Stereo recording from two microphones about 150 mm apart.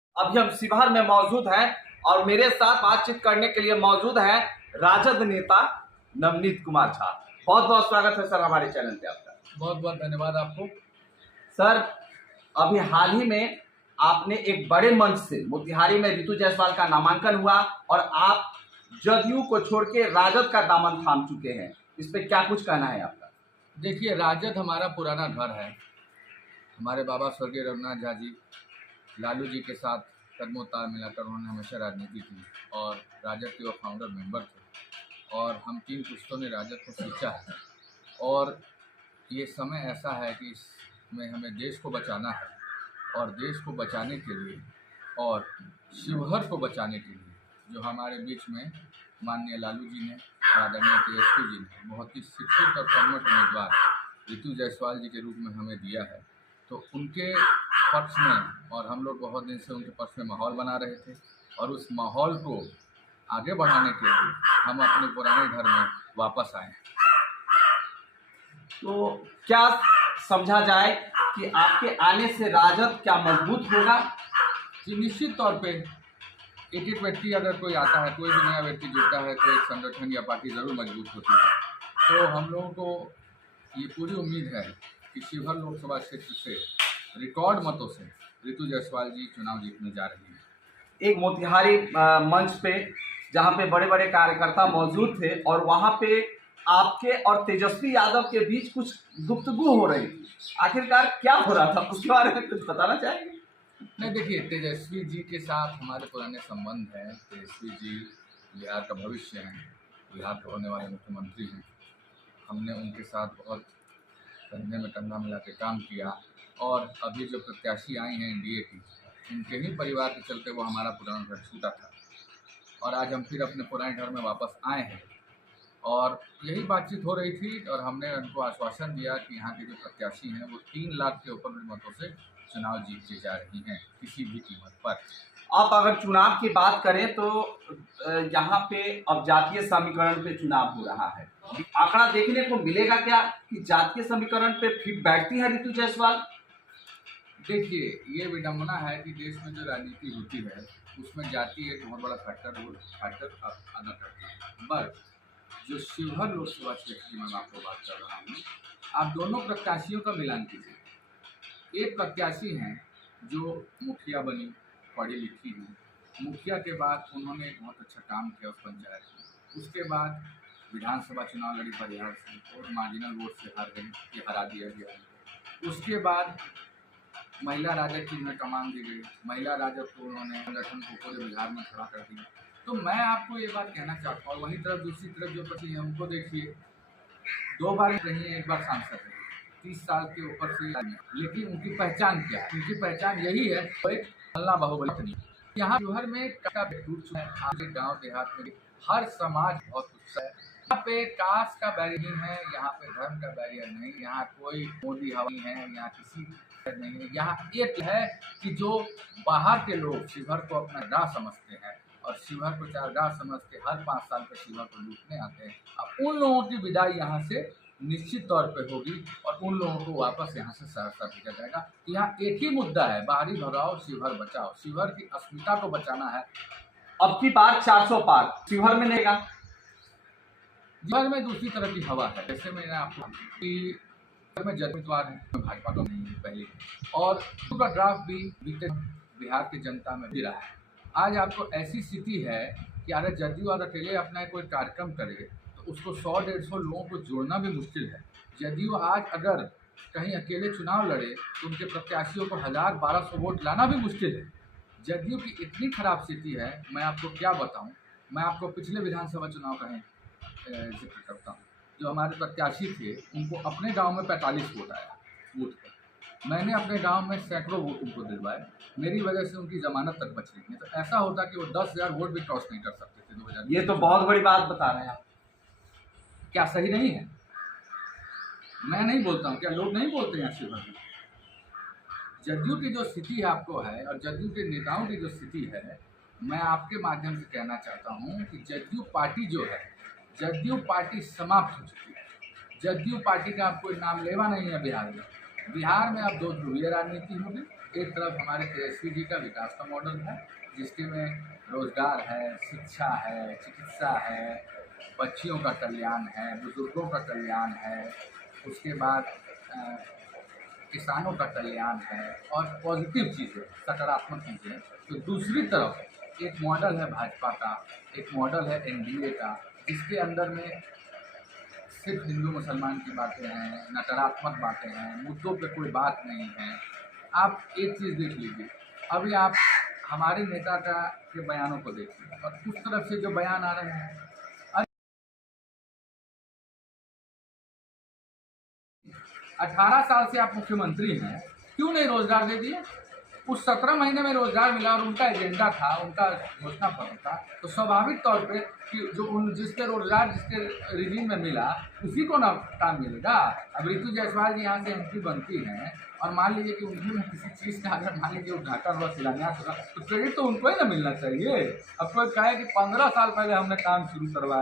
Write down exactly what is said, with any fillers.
अभी हम शिवहर में मौजूद हैं और मेरे साथ बातचीत करने के लिए मौजूद हैं राजद नेता नवनीत कुमार झा। बहुत बहुत स्वागत है सर हमारे चैनल पे आपका। बहुत बहुत धन्यवाद आपको। सर अभी हाल ही में आपने एक बड़े मंच से मोतिहारी में रितु जायसवाल का नामांकन हुआ और आप जदयू को छोड़ के राजद का दामन थाम चुके हैं, इस पे क्या कुछ कहना है आपका? देखिए, राजद हमारा पुराना घर है। हमारे बाबा स्वर्गीय रघुनाथ झा जी लालू जी के साथ कदमों ताल मिलाकर उन्होंने हमेशा राजनीति की और राजद के वो फाउंडर मेंबर थे और हम तीन पुश्तों ने राजद को सींचा है। और ये समय ऐसा है कि इसमें हमें देश को बचाना है और देश को बचाने के लिए और शिवहर को बचाने के लिए जो हमारे बीच में माननीय लालू जी ने, आदरणीय तेजस्वी जी ने बहुत ही शिक्षित और कर्मठ उम्मीदवार रितु जायसवाल जी के रूप में हमें दिया है, तो उनके पक्ष में और हम लोग बहुत दिन से उनके पक्ष में माहौल बना रहे थे और उस माहौल को आगे बढ़ाने के लिए हम अपने पुराने घर में वापस आए। तो क्या समझा जाए कि आपके आने से राजद क्या मजबूत होगा? जी निश्चित तौर पे एक एक व्यक्ति अगर कोई आता है, कोई भी नया व्यक्ति जुड़ता है तो एक संगठन या पार्टी ज़रूर मजबूत होती है। तो हम लोगों को ये पूरी उम्मीद है कि शिवहर लोकसभा क्षेत्र से रिकॉर्ड मतों से रितु जायसवाल जी चुनाव जीतने जा रही हैं। एक मोतिहारी मंच पे जहाँ पे बड़े बड़े कार्यकर्ता मौजूद थे और वहाँ पे आपके और तेजस्वी यादव के बीच कुछ गुफ्तगू हो रही थी, आखिरकार क्या हो रहा था उसके बारे में कुछ बताना चाहेंगे? नहीं, देखिए, तेजस्वी जी के साथ हमारे पुराने संबंध हैं। तेजस्वी जी बिहार का भविष्य हैं, बिहार के होने वाले मुख्यमंत्री हैं। हमने उनके साथ बहुत कंधे में कंधा मिला के काम किया और अभी जो प्रत्याशी आई हैं एनडीए की, उनके ही परिवार के चलते वो हमारा पुराना घर छूटा था और आज हम फिर अपने पुराने घर में वापस आए हैं और यही बातचीत हो रही थी और हमने उनको आश्वासन दिया कि यहाँ के जो प्रत्याशी हैं वो तीन लाख के ऊपर मतों से चुनाव जीतने जा रही हैं किसी भी कीमत पर। आप अगर चुनाव की बात करें तो यहाँ पे अब जातीय समीकरण पे चुनाव हो रहा है, आंकड़ा देखने को मिलेगा क्या कि जातीय समीकरण पे फिट बैठती है रितु जायसवाल? देखिए, ये विडम्बना है कि देश में जो राजनीति होती है उसमें जाति एक बहुत बड़ा फैक्टर फैक्टर अदा करती है। बस जो शिवहर लोकसभा क्षेत्र की मैं आपको बात कर रहा हूँ, आप दोनों प्रत्याशियों का मिलान कीजिए। एक प्रत्याशी हैं जो मुखिया बनी, पढ़ी लिखी हैं, मुखिया के बाद उन्होंने एक बहुत अच्छा काम किया उस पंचायत में, उसके बाद विधानसभा चुनाव लड़ी परिहार से और मार्जिनल वोट से हार गई, ये हरा दिया गया। उसके बाद महिला राजद की उन्हें कमान दी गई, महिला राजद को उन्होंने संगठन को पूरे बिहार में खड़ा कर दिया। तो मैं आपको ये बात कहना चाहता हूँ। वहीं तरफ दूसरी तरफ जो पति है उनको देखिए, दो बार रही है, एक बार सांसद है, तीस साल के ऊपर से, लेकिन उनकी पहचान क्या है? उनकी पहचान यही है तो एक हल्ला बाहुबली नहीं। यहाँ शिवहर में का टूट चुका है, आगे गाँव देहात में हर समाज बहुत उत्साह है। यहाँ पे कास्ट का बैरियर है, यहाँ पे धर्म का बैरियर नहीं, यहाँ कोई मोदी हवा नहीं है, यहाँ किसी नहीं है। यहाँ एक है कि जो बाहर के लोग शिवहर को अपना राह समझते हैं और शिवहर को चार राह समझ के हर पाँच साल पे शिवहर को लूटने आते हैं, अब उन लोगों की विदाई यहाँ से निश्चित तौर पे होगी और उन लोगों को वापस यहाँ से सहरसा भेजा जाएगा। तो यहाँ एक ही मुद्दा है, बाहरी भगाओ, शिवहर बचाओ, शिवहर की अस्मिता को बचाना है। अब की बार चार सौ पार शिवहर में नहीं, शिवहर में दूसरी तरह की हवा है। जैसे मैंने आपको कि में जदमीतवार है, भाजपा का नहीं है पहले, और उसका ड्राफ्ट भी बीते बिहार की जनता में भी रहा है। आज आपको ऐसी स्थिति है कि अगर जदयू और अकेले अपना कोई कार्यक्रम करे तो उसको सौ डेढ़ सौ लोगों को जोड़ना भी मुश्किल है। जदयू आज अगर कहीं अकेले चुनाव लड़े तो उनके प्रत्याशियों को हज़ार बारह सौ वोट लाना भी मुश्किल है। जदयू की इतनी खराब स्थिति है, मैं आपको क्या बताऊं। मैं आपको पिछले विधानसभा चुनाव का जिक्र करता हूँ। जो हमारे प्रत्याशी थे उनको अपने गांव में पैंतालीस वोट आया बूथ पर, मैंने अपने गांव में सैकड़ों वोट उनको दिलवाए, मेरी वजह से उनकी जमानत तक बच रही है। तो ऐसा होता कि वो दस हज़ार वोट भी क्रॉस नहीं कर सकते थे दो हज़ार। ये तो बहुत बड़ी बात बता रहे हैं आप, क्या सही नहीं है? मैं नहीं बोलता हूँ, क्या लोग नहीं बोलते हैं शिवहर में? जदयू की जो स्थिति आपको है और जदयू के नेताओं की जो स्थिति है, मैं आपके माध्यम से कहना चाहता हूँ कि जदयू पार्टी जो है, जदयू पार्टी समाप्त हो चुकी है। जदयू पार्टी का अब कोई नाम लेवा नहीं है बिहार में। बिहार में अब दो ध्रुवीय राजनीति होगी। एक तरफ हमारे तेजस्वी जी का विकास का मॉडल है, जिसके में रोजगार है, शिक्षा है, चिकित्सा है, बच्चियों का कल्याण है, बुजुर्गों का कल्याण है, उसके बाद किसानों का कल्याण है और पॉजिटिव चीज़ें, सकारात्मक चीज़ें। तो दूसरी तरफ एक मॉडल है भाजपा का, एक मॉडल है एनडीए का, जिसके अंदर में सिर्फ हिंदू मुसलमान की बातें हैं, नकारात्मक बातें हैं, मुद्दों पे कोई बात नहीं है। आप एक चीज़ देख लीजिए, अभी आप हमारे नेता का के बयानों को देखिए और उस तरफ से जो बयान आ रहे हैं, अठारह साल से आप मुख्यमंत्री हैं, क्यों नहीं रोजगार दे दिए? उस सत्रह महीने में रोजगार मिला और उनका एजेंडा था, उनका घोषणा पत्र था, तो स्वाभाविक तौर पे कि जो उन जिसके रोजगार जिसके रिजीम में मिला उसी को ना काम मिलेगा। अब ऋतु जायसवाल जी यहाँ से एमपी बनती हैं और मान लीजिए कि उन्होंने किसी चीज़ का अगर मान लीजिए उद्घाटन हुआ, शिलान्यास हुआ, तो क्रेडिट तो उनको ही ना मिलना चाहिए। अब कोई कहे कि पंद्रह साल पहले हमने काम शुरू करवाया।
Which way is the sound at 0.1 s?
5° left (ahead or behind).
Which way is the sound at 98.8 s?
Centre (ahead or behind).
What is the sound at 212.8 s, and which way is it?
Speech, centre (ahead or behind).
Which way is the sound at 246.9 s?
30° right (ahead or behind).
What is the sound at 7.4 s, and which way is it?
A man's voice, 10° right (ahead or behind).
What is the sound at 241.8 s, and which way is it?
A man's voice, 35° right (ahead or behind).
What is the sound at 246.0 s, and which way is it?
A man's voice, centre (ahead or behind).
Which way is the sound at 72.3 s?
25° right (ahead or behind).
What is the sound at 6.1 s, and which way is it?
A man's voice, 35° right (ahead or behind).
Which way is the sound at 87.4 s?
Centre (ahead or behind).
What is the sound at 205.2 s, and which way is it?
Speech, 5° right (ahead or behind).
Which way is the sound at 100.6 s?
10° right (ahead or behind).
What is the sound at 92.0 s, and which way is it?
Speech, 10° left (ahead or behind).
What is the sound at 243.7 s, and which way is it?
A man's voice, centre (ahead or behind).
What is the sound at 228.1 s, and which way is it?
Speech, 10° right (ahead or behind).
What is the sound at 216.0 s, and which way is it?
Speech, 30° right (ahead or behind).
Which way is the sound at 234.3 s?
5° right (ahead or behind).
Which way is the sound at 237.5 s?
20° right (ahead or behind).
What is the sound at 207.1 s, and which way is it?
Speech, 35° right (ahead or behind).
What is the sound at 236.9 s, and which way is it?
A man's voice, centre (ahead or behind).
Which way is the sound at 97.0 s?
15° right (ahead or behind).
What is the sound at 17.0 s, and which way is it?
Speech, 15° left (ahead or behind).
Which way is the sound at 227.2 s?
15° right (ahead or behind).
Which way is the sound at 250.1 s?
35° right (ahead or behind).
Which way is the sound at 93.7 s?
15° right (ahead or behind).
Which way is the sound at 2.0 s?
35° right (ahead or behind).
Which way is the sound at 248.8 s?
5° right (ahead or behind).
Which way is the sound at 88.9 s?
20° right (ahead or behind).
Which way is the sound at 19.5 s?
15° right (ahead or behind).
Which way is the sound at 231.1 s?
Centre (ahead or behind).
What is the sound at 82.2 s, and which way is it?
A man's voice, centre (ahead or behind).